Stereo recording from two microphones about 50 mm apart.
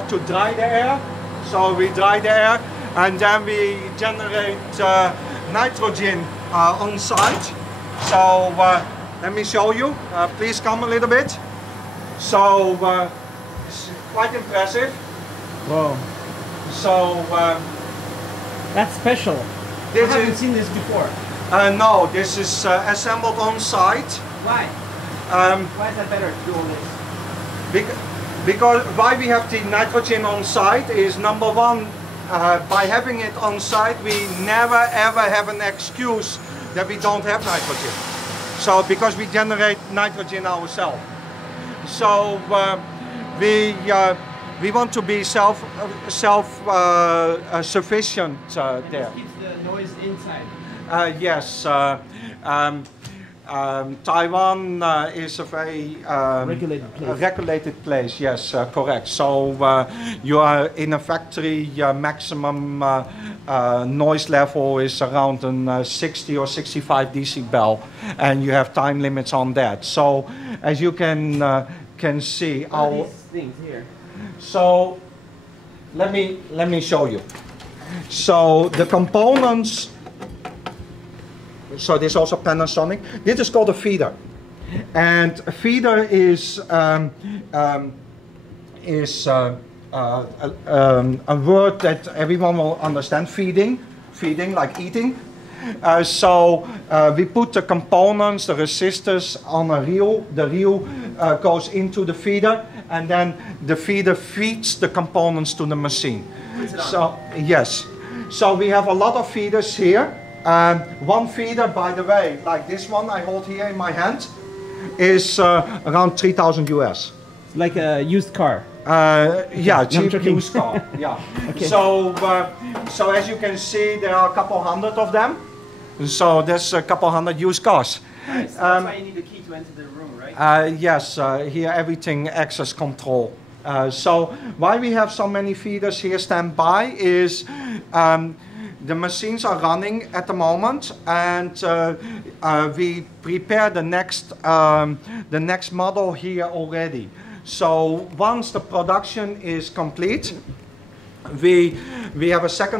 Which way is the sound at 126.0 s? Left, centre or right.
Centre.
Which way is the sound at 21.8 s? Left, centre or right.
Centre.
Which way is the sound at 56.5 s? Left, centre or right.
Centre.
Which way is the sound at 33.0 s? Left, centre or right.
Centre.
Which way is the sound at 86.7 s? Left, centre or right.
Centre.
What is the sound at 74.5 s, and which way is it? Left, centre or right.
Speech, centre.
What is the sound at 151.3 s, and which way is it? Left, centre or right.
A man's voice, centre.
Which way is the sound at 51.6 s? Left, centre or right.
Centre.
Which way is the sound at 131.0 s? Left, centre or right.
Centre.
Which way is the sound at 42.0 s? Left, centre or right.
Centre.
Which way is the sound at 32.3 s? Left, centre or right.
Right.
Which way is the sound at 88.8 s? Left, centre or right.
Centre.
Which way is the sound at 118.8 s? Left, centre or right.
Centre.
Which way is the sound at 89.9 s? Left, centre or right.
Centre.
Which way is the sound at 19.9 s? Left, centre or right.
Centre.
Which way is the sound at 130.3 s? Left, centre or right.
Centre.